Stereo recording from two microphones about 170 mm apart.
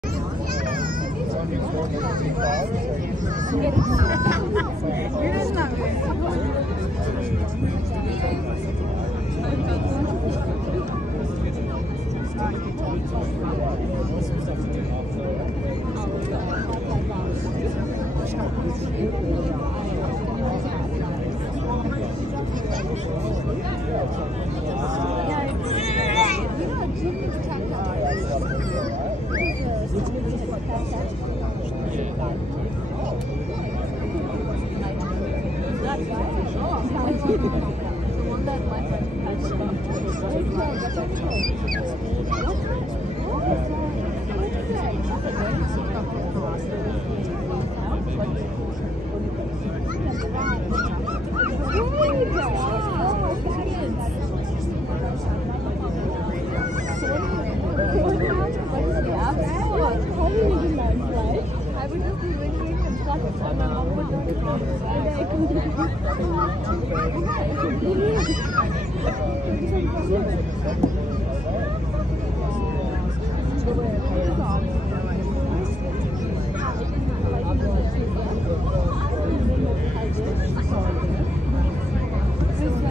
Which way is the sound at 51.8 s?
55° right (ahead or behind).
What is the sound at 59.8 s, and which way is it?
Hubbub, 40° right (ahead or behind).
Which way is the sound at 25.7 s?
40° left (ahead or behind).